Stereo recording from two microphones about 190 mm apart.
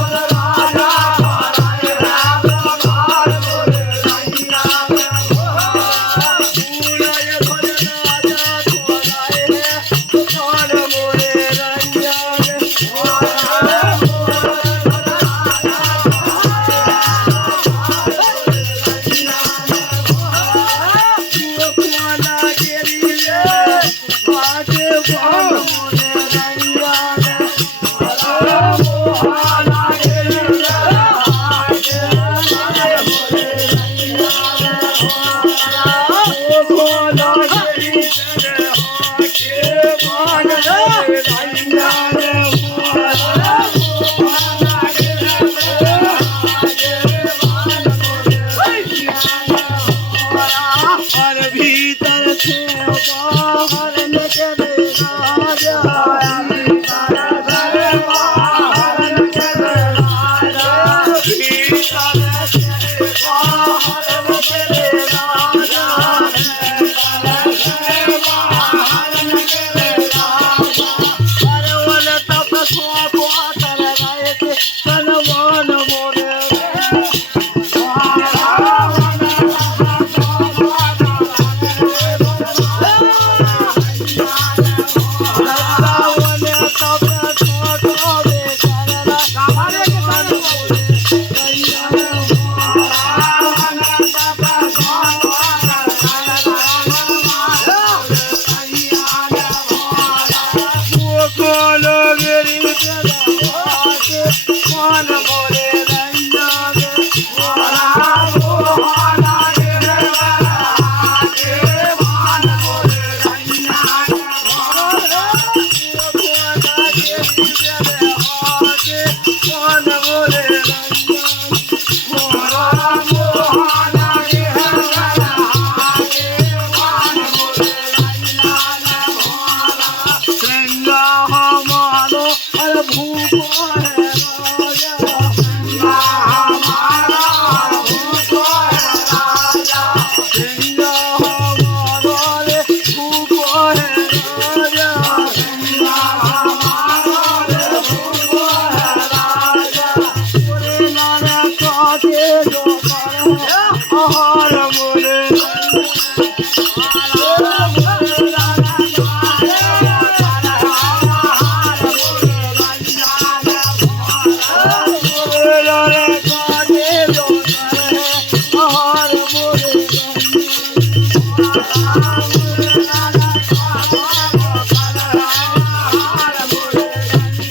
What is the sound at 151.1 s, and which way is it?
Music, 20° left (ahead or behind).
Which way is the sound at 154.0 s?
20° left (ahead or behind).